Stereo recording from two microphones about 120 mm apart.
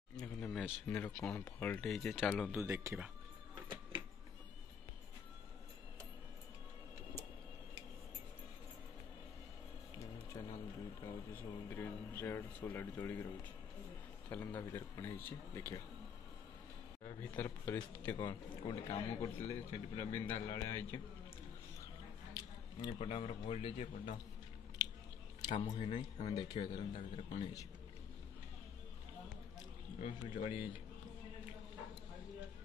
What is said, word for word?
देखते मेसीन कौन फल्ट है चलतु देखा। चैनल दुईटा हो सब ग्रीन रेड सब लाइट जलिक रोचे। चलता भर कौन है देखा भर परिस्थिति कौन कौटे कम करते पूरा बिंदा लाया एपटे आम भोल्टेज एपट कम हुए ना आम देखा चलता भर कौन है जली।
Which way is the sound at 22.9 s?
50° left (ahead or behind).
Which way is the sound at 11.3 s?
20° left (ahead or behind).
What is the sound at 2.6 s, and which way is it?
Speech, 25° right (ahead or behind).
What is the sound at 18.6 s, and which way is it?
A man's voice, 35° left (ahead or behind).